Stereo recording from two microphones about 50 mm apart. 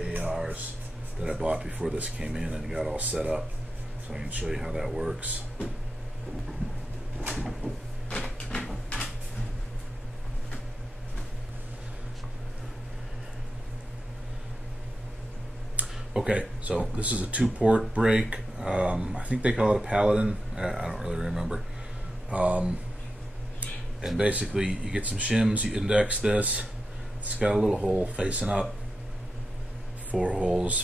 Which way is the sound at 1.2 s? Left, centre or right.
Right.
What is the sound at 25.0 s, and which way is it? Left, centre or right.
Speech, right.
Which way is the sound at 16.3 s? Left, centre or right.
Right.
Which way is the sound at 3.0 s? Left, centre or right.
Right.